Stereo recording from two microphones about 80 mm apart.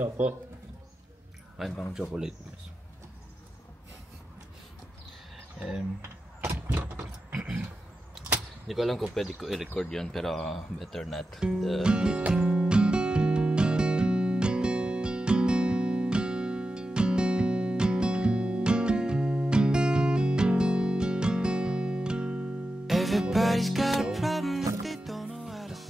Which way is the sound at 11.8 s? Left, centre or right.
Centre.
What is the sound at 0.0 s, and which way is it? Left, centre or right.
Speech, right.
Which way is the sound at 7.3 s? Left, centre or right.
Centre.